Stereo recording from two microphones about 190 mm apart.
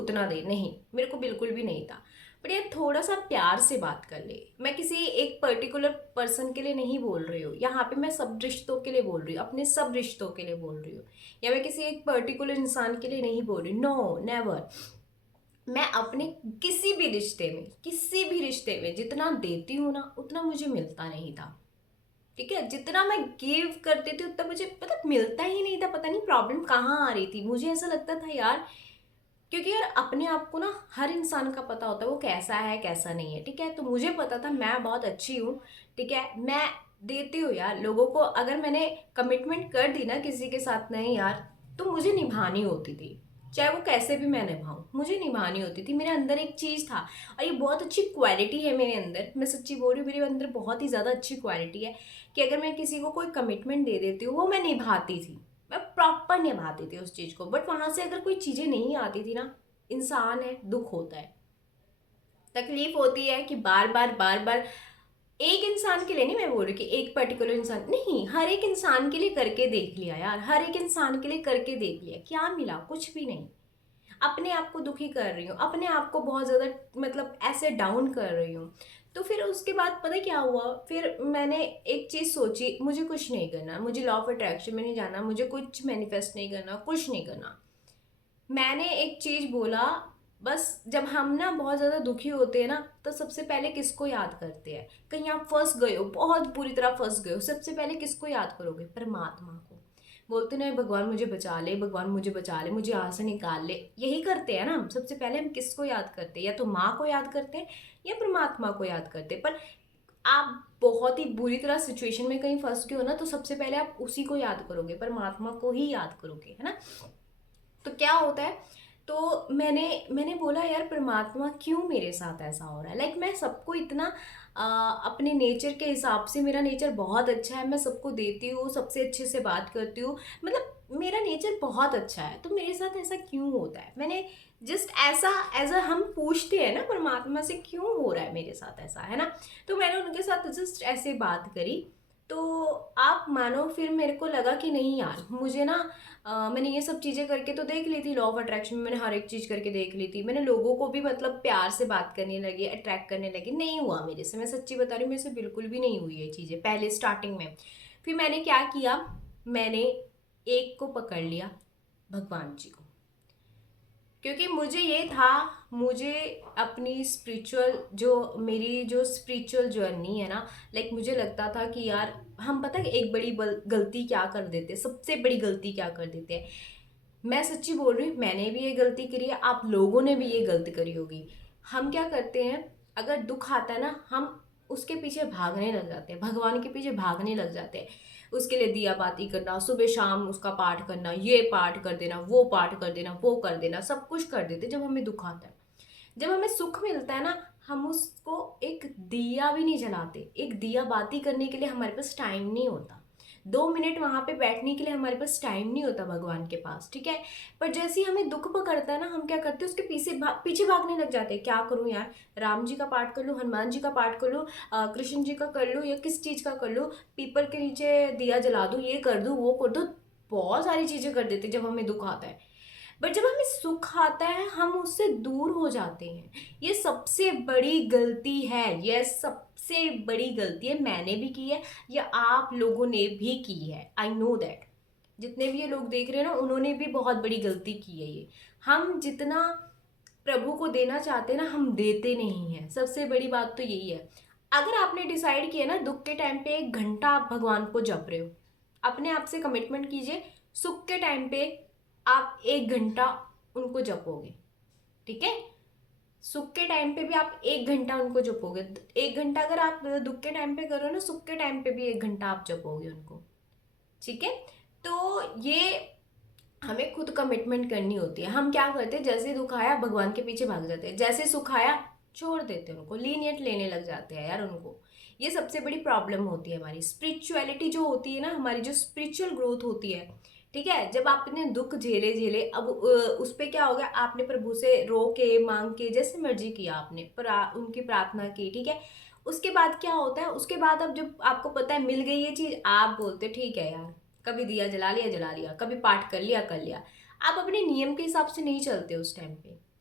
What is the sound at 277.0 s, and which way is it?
A woman's voice, 10° left (ahead or behind).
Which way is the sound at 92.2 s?
10° left (ahead or behind).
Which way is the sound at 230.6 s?
10° left (ahead or behind).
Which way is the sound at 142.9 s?
10° left (ahead or behind).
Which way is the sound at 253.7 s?
5° left (ahead or behind).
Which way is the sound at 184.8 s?
10° left (ahead or behind).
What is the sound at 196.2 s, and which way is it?
Speech, 10° left (ahead or behind).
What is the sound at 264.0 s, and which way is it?
A woman's voice, 10° left (ahead or behind).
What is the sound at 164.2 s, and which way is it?
A woman's voice, 10° left (ahead or behind).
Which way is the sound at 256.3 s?
10° left (ahead or behind).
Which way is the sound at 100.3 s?
5° left (ahead or behind).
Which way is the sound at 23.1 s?
5° left (ahead or behind).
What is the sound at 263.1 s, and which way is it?
Speech, 25° left (ahead or behind).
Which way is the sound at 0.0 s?
10° left (ahead or behind).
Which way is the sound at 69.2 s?
5° left (ahead or behind).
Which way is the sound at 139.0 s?
10° left (ahead or behind).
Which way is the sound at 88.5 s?
5° left (ahead or behind).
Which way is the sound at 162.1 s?
5° left (ahead or behind).